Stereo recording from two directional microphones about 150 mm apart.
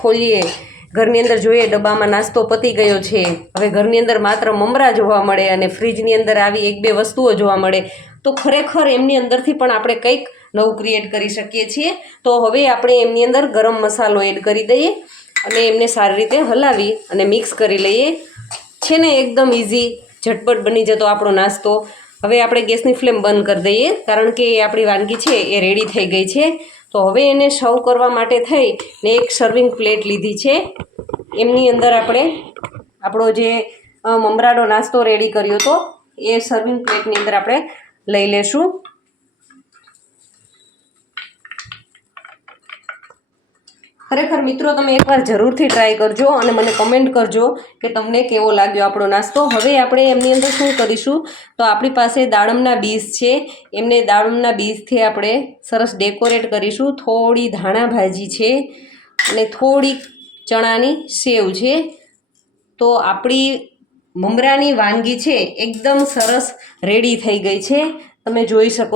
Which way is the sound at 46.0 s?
20° left (ahead or behind).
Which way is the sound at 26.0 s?
40° left (ahead or behind).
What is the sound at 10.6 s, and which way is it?
Speech, 65° left (ahead or behind).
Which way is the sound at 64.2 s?
60° left (ahead or behind).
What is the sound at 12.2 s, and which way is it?
A woman's voice, 40° left (ahead or behind).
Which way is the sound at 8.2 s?
50° left (ahead or behind).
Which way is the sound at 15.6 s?
45° left (ahead or behind).